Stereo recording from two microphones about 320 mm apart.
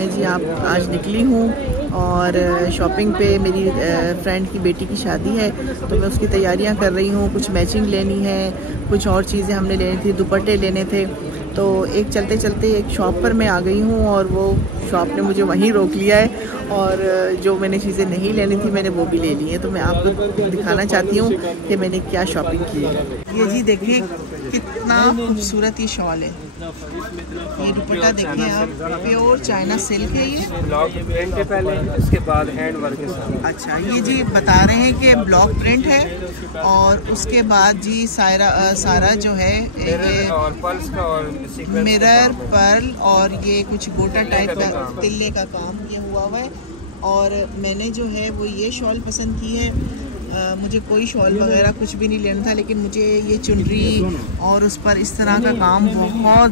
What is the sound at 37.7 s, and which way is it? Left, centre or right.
Speech, left.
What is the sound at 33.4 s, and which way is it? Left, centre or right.
Speech, left.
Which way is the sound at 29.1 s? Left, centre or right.
Left.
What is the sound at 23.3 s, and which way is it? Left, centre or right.
Speech, left.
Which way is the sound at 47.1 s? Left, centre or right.
Centre.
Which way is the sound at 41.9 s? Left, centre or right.
Left.